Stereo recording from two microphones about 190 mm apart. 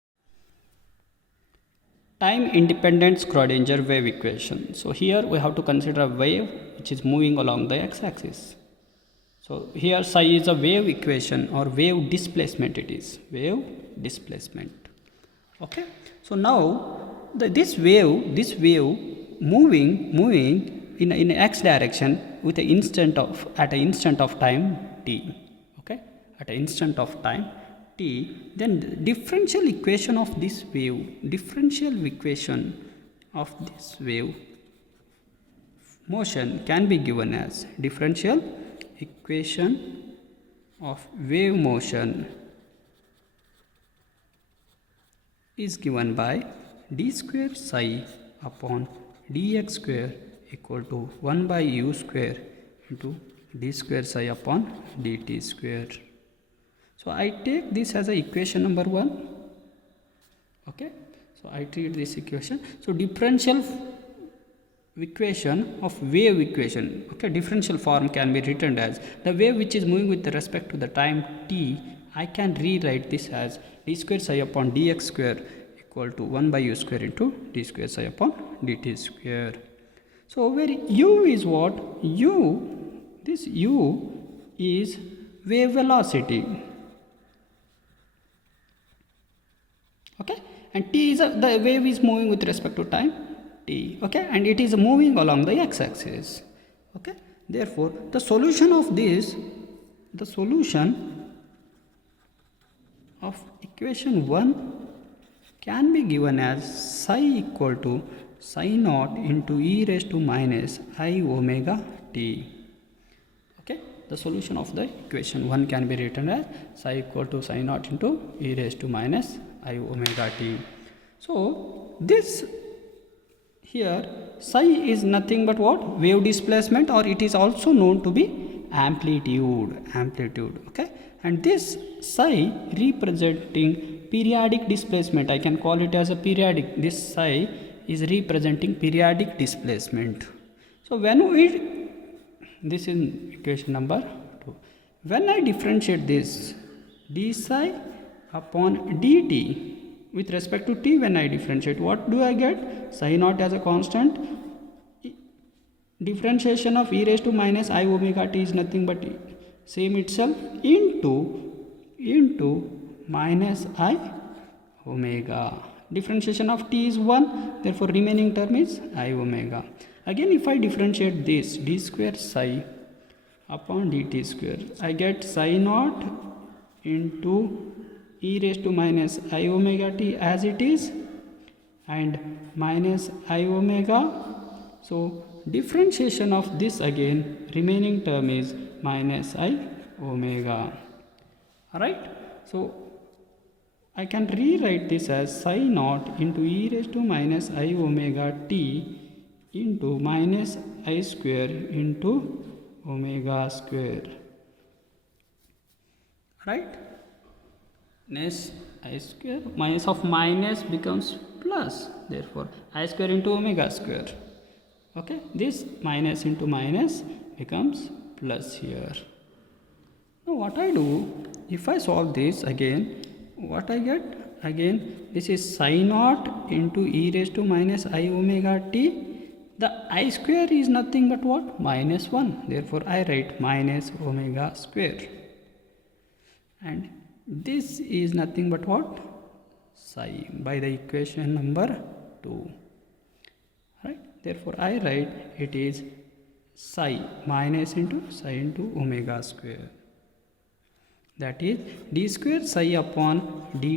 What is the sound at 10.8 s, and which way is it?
Speech, 60° left (ahead or behind).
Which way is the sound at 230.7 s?
45° left (ahead or behind).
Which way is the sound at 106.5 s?
35° left (ahead or behind).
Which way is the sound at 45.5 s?
55° left (ahead or behind).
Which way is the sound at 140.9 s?
45° left (ahead or behind).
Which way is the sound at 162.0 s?
50° left (ahead or behind).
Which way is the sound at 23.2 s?
50° left (ahead or behind).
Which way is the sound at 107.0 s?
50° left (ahead or behind).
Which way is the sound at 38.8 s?
55° left (ahead or behind).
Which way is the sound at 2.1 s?
45° left (ahead or behind).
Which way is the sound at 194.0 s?
40° left (ahead or behind).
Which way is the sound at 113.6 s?
50° left (ahead or behind).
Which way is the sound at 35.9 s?
70° left (ahead or behind).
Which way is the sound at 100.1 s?
50° left (ahead or behind).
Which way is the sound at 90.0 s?
40° left (ahead or behind).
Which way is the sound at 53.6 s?
55° left (ahead or behind).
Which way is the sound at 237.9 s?
50° left (ahead or behind).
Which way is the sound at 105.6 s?
50° left (ahead or behind).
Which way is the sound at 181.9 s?
40° left (ahead or behind).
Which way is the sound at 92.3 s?
45° left (ahead or behind).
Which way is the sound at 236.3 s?
55° left (ahead or behind).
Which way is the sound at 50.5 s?
55° left (ahead or behind).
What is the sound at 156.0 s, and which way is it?
Speech, 40° left (ahead or behind).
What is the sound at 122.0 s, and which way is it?
A woman's voice, 65° left (ahead or behind).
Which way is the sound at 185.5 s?
55° left (ahead or behind).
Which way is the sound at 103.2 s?
50° left (ahead or behind).